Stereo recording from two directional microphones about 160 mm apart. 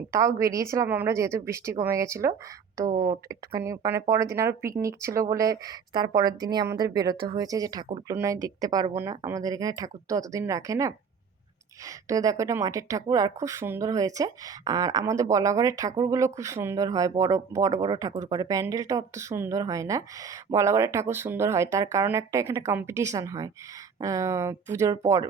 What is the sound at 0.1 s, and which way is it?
Speech, 20° right (ahead or behind).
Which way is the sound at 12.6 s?
20° right (ahead or behind).